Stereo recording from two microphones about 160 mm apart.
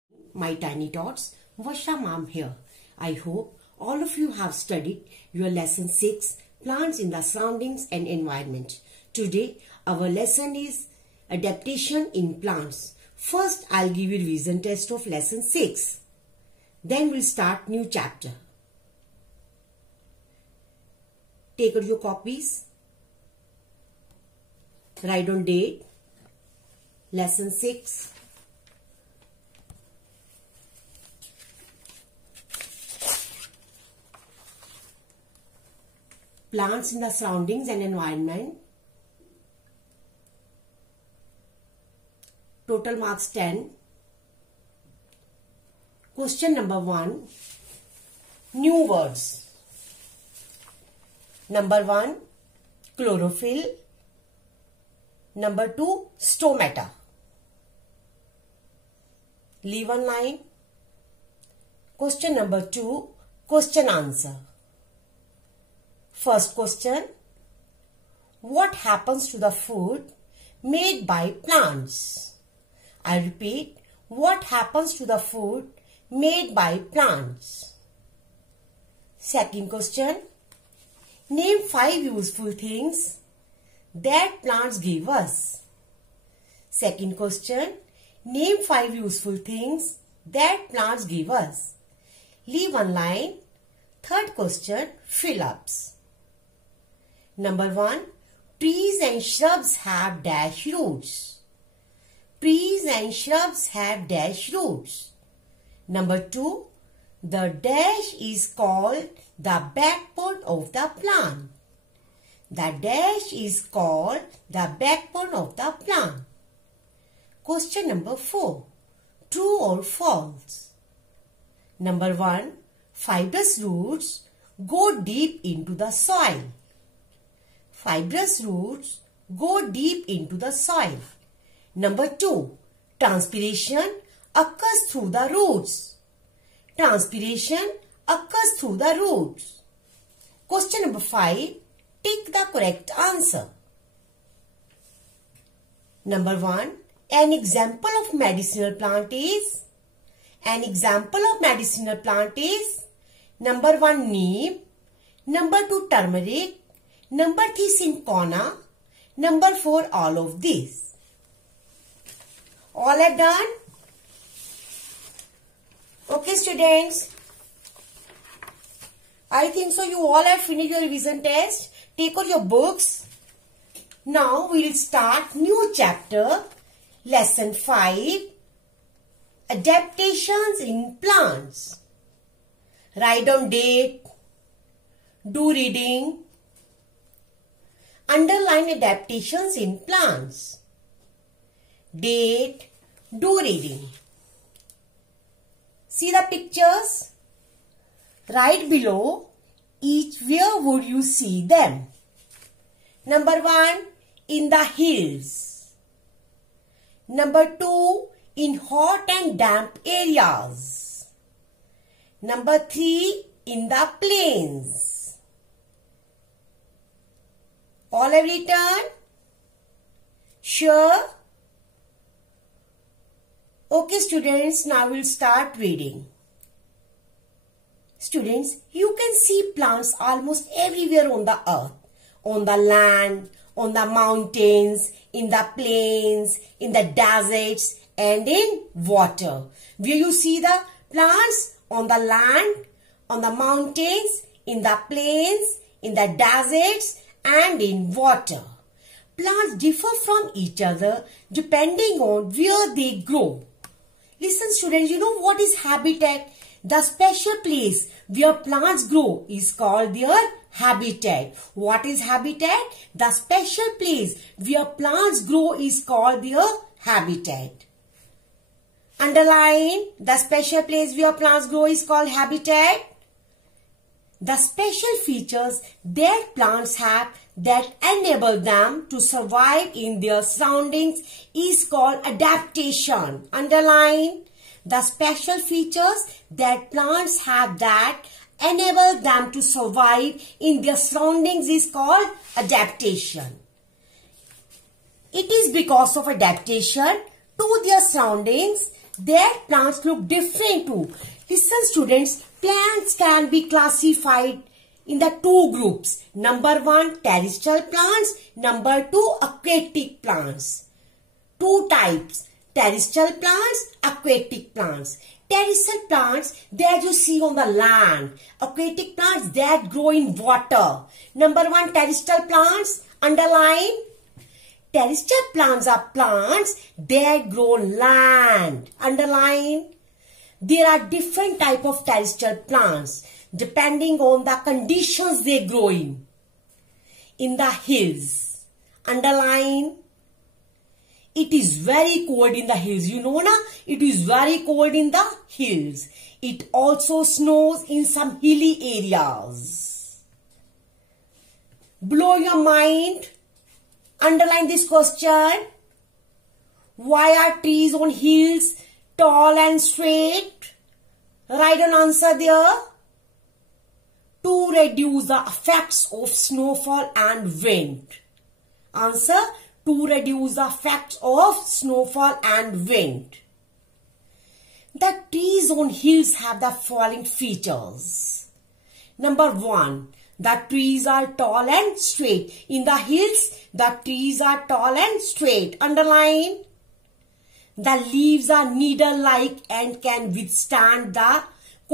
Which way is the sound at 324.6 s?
45° right (ahead or behind).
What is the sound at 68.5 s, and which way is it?
Speech, 40° right (ahead or behind).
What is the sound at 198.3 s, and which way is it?
A woman's voice, 25° right (ahead or behind).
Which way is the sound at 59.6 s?
40° right (ahead or behind).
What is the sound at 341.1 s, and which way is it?
A woman's voice, 40° right (ahead or behind).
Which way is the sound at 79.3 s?
35° right (ahead or behind).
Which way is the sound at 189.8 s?
45° right (ahead or behind).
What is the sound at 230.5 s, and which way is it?
Speech, 40° right (ahead or behind).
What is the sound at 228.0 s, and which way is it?
A woman's voice, 40° right (ahead or behind).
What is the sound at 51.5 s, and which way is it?
Speech, 40° right (ahead or behind).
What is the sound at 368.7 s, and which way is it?
A woman's voice, 40° right (ahead or behind).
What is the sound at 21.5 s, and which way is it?
Speech, 40° right (ahead or behind).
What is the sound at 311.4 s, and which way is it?
A woman's voice, 40° right (ahead or behind).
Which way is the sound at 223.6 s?
40° right (ahead or behind).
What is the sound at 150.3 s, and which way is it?
A woman's voice, 40° right (ahead or behind).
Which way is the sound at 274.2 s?
40° right (ahead or behind).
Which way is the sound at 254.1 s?
40° right (ahead or behind).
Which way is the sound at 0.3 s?
40° right (ahead or behind).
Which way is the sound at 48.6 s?
40° right (ahead or behind).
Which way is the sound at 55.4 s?
35° right (ahead or behind).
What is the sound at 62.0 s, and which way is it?
Speech, 40° right (ahead or behind).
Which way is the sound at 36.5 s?
40° right (ahead or behind).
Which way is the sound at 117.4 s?
40° right (ahead or behind).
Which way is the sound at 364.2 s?
40° right (ahead or behind).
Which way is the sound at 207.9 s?
40° right (ahead or behind).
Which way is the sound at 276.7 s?
40° right (ahead or behind).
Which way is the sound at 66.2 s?
40° right (ahead or behind).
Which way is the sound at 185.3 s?
45° right (ahead or behind).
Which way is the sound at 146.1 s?
40° right (ahead or behind).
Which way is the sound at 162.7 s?
40° right (ahead or behind).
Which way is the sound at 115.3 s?
40° right (ahead or behind).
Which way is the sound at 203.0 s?
40° right (ahead or behind).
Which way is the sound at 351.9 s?
45° right (ahead or behind).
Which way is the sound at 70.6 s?
40° right (ahead or behind).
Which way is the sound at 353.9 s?
35° right (ahead or behind).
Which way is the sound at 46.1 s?
40° right (ahead or behind).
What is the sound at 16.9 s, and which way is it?
Speech, 35° right (ahead or behind).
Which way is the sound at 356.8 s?
35° right (ahead or behind).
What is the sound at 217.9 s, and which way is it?
A woman's voice, 40° right (ahead or behind).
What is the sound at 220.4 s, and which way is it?
A woman's voice, 40° right (ahead or behind).